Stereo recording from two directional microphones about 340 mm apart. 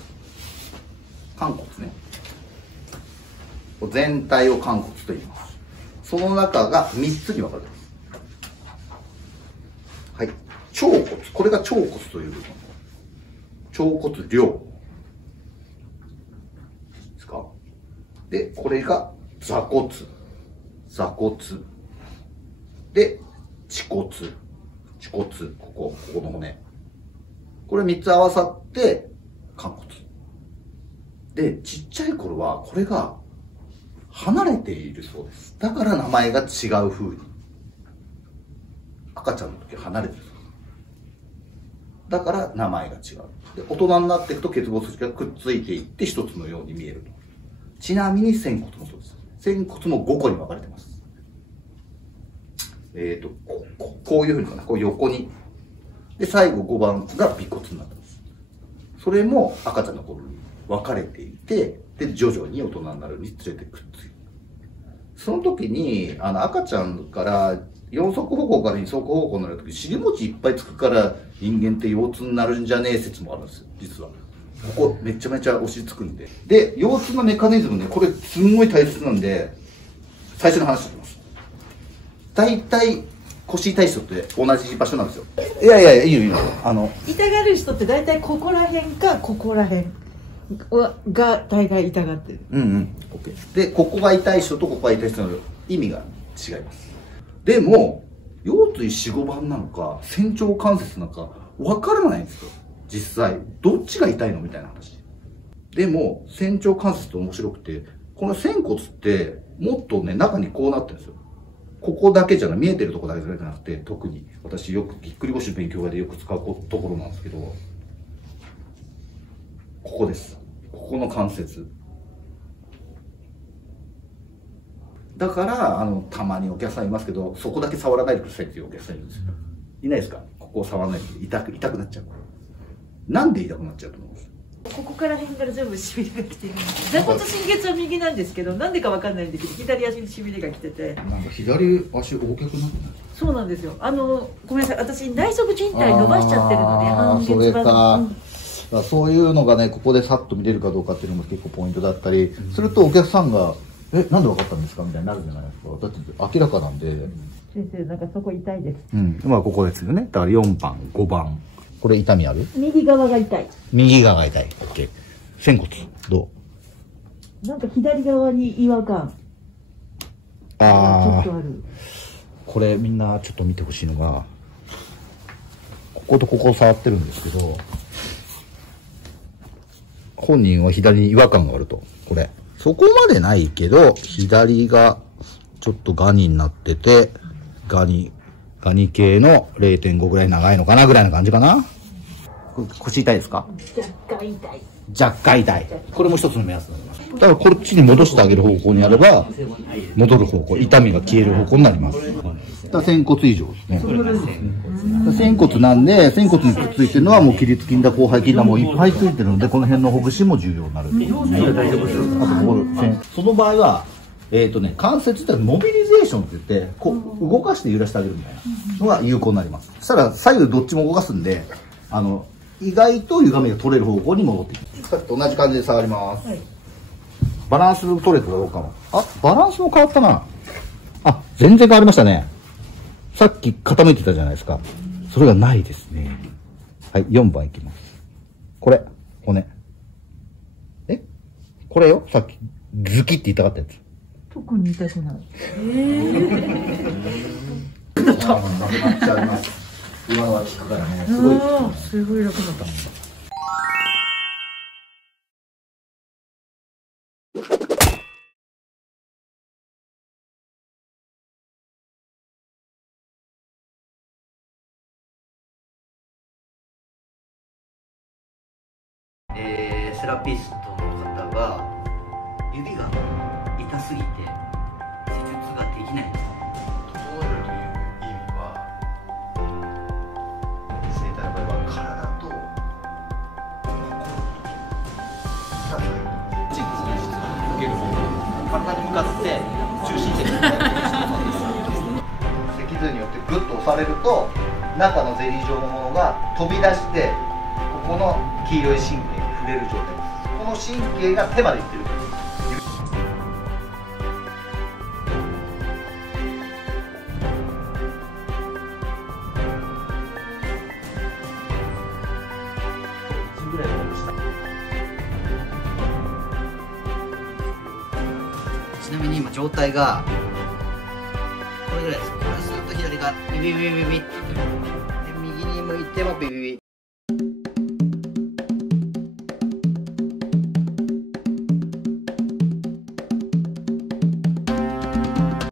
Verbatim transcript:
寛骨ね。全体を寛骨と言います。その中がみっつに分かれてます。はい。腸骨。これが腸骨という部分。腸骨梁。ですか。で、これが座骨。座骨。で、恥骨。恥骨。ここ、ここの骨。これみっつ合わさって、寛骨。で、ちっちゃい頃は、これが離れているそうです。だから名前が違う風に。赤ちゃんの時は離れてるそうです。だから名前が違う。で、大人になっていくと結合筋がくっついていって一つのように見えると。ちなみに仙骨もそうです。仙骨もごこに分かれてます。えっと、こう、こういうふうにかな。こう横に。で、最後ごばんが尾骨になってます。それも赤ちゃんの頃に分かれていて、で、徐々に大人になるにつれてくっついて。その時に、あの、赤ちゃんから四足歩行から二足歩行になる時、尻餅いっぱいつくから人間って腰痛になるんじゃねえ説もあるんですよ、実は。ここめちゃめちゃ押しつくんで。で、腰痛のメカニズムね、これすんごい大切なんで、最初の話しておきます。大体、腰痛い人って同じ場所なんですよ。いやいや、いいよいいよ。あの、痛がる人って大体ここら辺か、ここら辺が大概痛がってる。うんうん。OK。で、ここが痛い人とここが痛い人の意味が違います。でも、腰椎よん、ごばんなのか、仙腸関節なのか、わからないんですよ。実際。どっちが痛いのみたいな話。でも、仙腸関節って面白くて、この仙骨って、もっとね、中にこうなってるんですよ。ここだけじゃない、見えてるとこだけじゃなくて、特に、私よくぎっくり腰勉強会でよく使うところなんですけど、ここです。ここの関節。だから、あの、たまにお客さんいますけど、そこだけ触らないでくださいっていうお客さんいるんですよ。いないですか？ここを触らないで痛く、痛くなっちゃう。なんで痛くなっちゃうと思います？ここから辺から全部しびれが来てる。座骨神経痛は右なんですけど、なんでかわかんないんだけど、左足にしびれが来てて。なんか左足大きくなってない？そうなんですよ。あの、ごめんなさい。私、内側靭帯伸ばしちゃってるので、半月板。うんそういうのがね、ここでさっと見れるかどうかっていうのも結構ポイントだったり、うん、するとお客さんが、え、なんで分かったんですかみたいになるじゃないですか。だって明らかなんで。先生、なんかそこ痛いです。うん。まあここですよね。だからよんばん、ごばん。これ痛みある？右側が痛い。右側が痛い。OK。仙骨、どう？なんか左側に違和感。 ああ、これみんなちょっと見てほしいのが、こことここを触ってるんですけど、本人は左に違和感があると。これ。そこまでないけど、左がちょっとガニになってて、ガニ、ガニ系の れいてんご ぐらい長いのかなぐらいな感じかな。腰痛いですか？若干痛い。若干痛い。これも一つの目安になります。だからこっちに戻してあげる方向にやれば、戻る方向、痛みが消える方向になります。だから仙骨以上ですね。仙骨なんで、仙骨にくっついてるのはもう起立筋だ、広背筋だ、もういっぱいついてるので、この辺のほぐしも重要になる。あとこれ、その場合は、えっとね、関節ってモビリゼーションって言って、こう、動かして揺らしてあげるみたいなのが有効になります。そしたら左右どっちも動かすんで、あの、意外と歪みが取れる方向に戻っていく。さっきと同じ感じで触ります。はい、バランス取れたかどうかも。あ、バランスも変わったな。あ、全然変わりましたね。さっき傾いてたじゃないですか。それがないですね。はい、よんばんいきます。これ、骨。えこれよ、さっき、ズキって言いたかったやつ。特に痛くない。えぇー。なった。なくなっちゃいます。今のは効くからね。すごい。すごい楽だった。えー、セラピストの方が指が痛すぎて施術ができないんです。整えるという意味は整体の場合は体と心とチックスの施術を受ける方法、体に向かって中心的に脊髄によってグッと押されると中のゼリー状のものが飛び出してここの黄色い神経に触れる状態です。この神経が手までいってる。ぐらいの下。ちなみに今状態がこれぐらいです。これすると左がビビビビビビって言ってる。で右に向いてもビビビ。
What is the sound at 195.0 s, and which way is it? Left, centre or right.
A man's voice, centre.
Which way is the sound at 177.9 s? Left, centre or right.
Centre.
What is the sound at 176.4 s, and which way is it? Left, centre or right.
Speech, left.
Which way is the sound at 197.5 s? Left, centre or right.
Centre.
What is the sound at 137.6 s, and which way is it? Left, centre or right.
Speech, centre.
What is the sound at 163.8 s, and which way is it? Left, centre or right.
Speech, centre.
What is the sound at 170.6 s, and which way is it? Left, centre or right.
Speech, left.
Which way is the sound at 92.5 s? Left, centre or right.
Centre.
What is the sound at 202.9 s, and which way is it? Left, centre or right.
Speech, centre.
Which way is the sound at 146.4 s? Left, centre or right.
Left.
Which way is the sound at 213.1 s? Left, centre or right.
Centre.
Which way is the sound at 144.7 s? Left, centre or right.
Centre.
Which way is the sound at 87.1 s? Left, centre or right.
Centre.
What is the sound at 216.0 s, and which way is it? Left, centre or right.
A man's voice, centre.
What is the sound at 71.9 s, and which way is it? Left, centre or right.
Speech, centre.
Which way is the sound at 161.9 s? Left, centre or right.
Centre.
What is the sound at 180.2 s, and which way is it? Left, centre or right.
A man's voice, left.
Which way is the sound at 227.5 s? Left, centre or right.
Centre.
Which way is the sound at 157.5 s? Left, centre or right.
Centre.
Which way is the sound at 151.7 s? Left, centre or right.
Centre.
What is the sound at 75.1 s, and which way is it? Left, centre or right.
Speech, centre.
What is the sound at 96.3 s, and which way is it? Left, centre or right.
A man's voice, centre.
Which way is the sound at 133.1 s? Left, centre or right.
Centre.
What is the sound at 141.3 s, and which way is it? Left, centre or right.
Speech, left.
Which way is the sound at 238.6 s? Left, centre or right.
Left.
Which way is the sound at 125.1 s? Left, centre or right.
Centre.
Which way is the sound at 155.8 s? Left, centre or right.
Centre.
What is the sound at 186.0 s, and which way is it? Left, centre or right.
A man's voice, centre.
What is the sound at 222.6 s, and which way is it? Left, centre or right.
A man's voice, centre.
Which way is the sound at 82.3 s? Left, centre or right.
Centre.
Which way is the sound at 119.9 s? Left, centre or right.
Centre.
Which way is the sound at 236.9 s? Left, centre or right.
Centre.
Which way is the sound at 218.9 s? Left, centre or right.
Centre.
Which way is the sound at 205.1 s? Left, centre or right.
Centre.